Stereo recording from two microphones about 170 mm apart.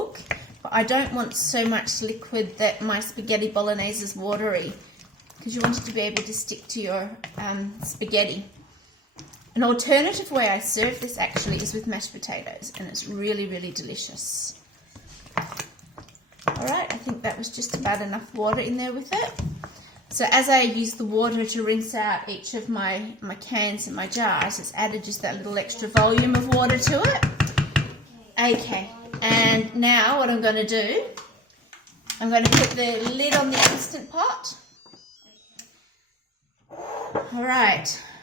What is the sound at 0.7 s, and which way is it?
Speech, 20° right (ahead or behind).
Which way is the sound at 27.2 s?
Centre (ahead or behind).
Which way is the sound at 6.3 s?
20° right (ahead or behind).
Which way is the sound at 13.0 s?
20° right (ahead or behind).